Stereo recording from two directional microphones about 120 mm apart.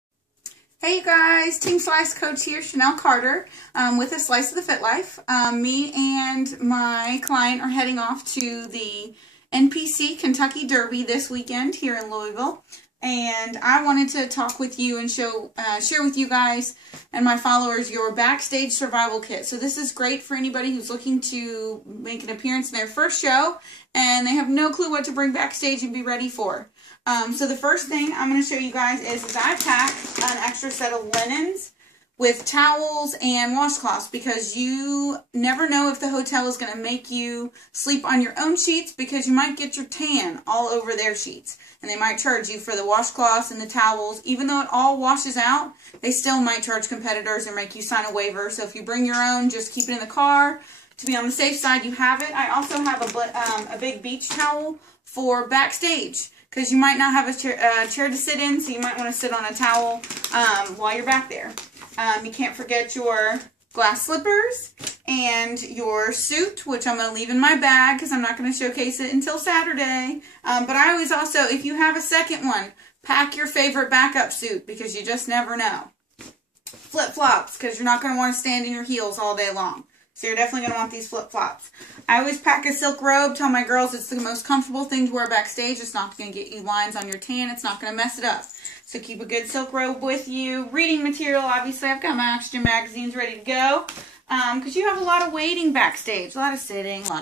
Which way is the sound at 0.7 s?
25° left (ahead or behind).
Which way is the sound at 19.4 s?
40° left (ahead or behind).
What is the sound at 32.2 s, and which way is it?
A woman's voice, 25° left (ahead or behind).